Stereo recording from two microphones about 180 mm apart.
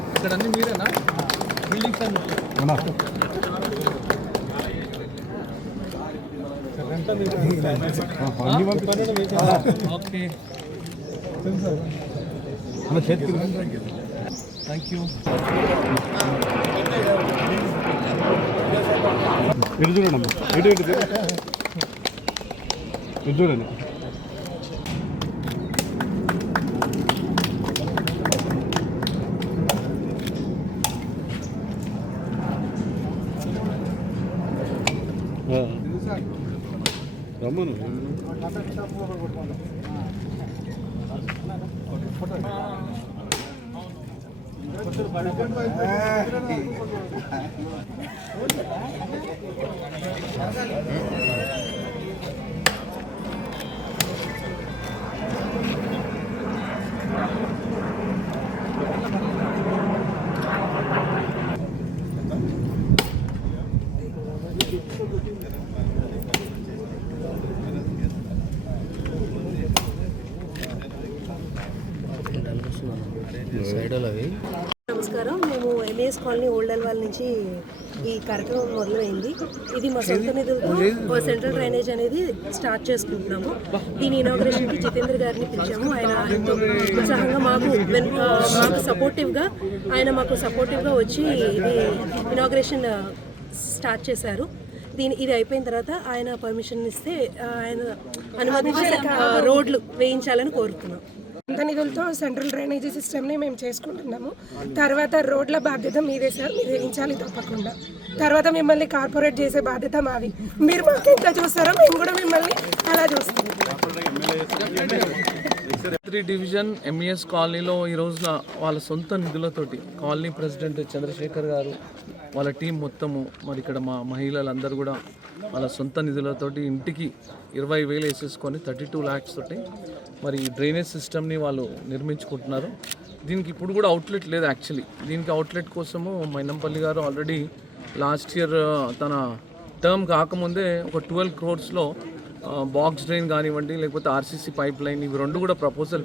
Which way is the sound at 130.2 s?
Centre (ahead or behind).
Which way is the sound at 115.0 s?
65° right (ahead or behind).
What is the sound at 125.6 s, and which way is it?
A man's voice, centre (ahead or behind).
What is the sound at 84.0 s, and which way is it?
Speech, 10° right (ahead or behind).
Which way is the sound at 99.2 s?
10° right (ahead or behind).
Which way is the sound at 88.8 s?
10° right (ahead or behind).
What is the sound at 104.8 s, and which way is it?
Speech, 5° left (ahead or behind).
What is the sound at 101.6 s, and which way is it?
Speech, centre (ahead or behind).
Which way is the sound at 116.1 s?
10° right (ahead or behind).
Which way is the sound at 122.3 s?
5° right (ahead or behind).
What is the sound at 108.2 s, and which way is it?
Speech, centre (ahead or behind).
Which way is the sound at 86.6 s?
15° left (ahead or behind).